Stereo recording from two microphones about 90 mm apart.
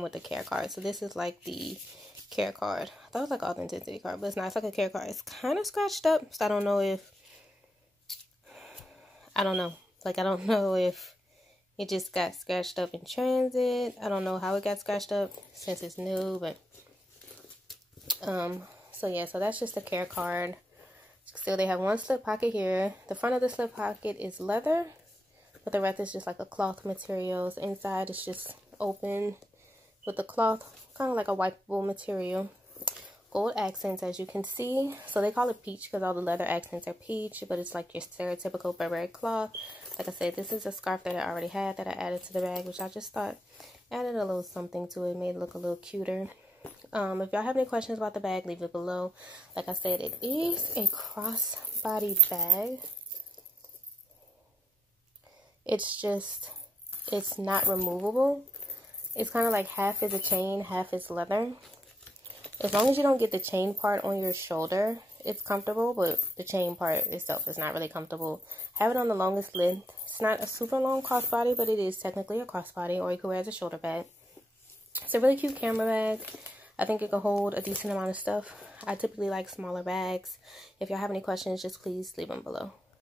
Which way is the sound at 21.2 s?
15° right (ahead or behind).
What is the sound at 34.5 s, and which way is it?
Speech, 25° right (ahead or behind).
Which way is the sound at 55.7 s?
15° right (ahead or behind).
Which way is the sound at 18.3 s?
25° right (ahead or behind).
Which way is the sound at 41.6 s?
5° right (ahead or behind).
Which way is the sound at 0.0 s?
5° right (ahead or behind).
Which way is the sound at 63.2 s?
25° right (ahead or behind).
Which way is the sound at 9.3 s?
Centre (ahead or behind).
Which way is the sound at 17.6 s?
5° right (ahead or behind).